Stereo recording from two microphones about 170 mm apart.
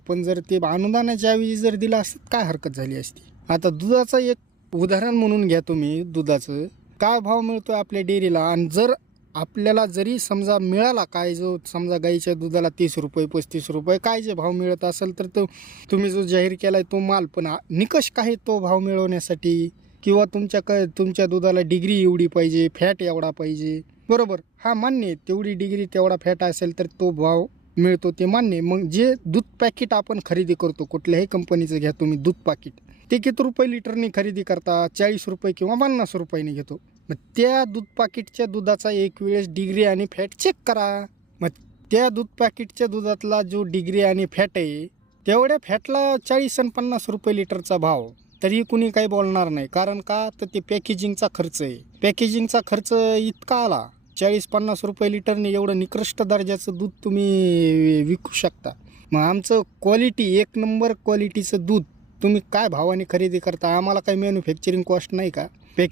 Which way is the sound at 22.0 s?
55° right (ahead or behind).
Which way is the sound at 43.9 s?
50° right (ahead or behind).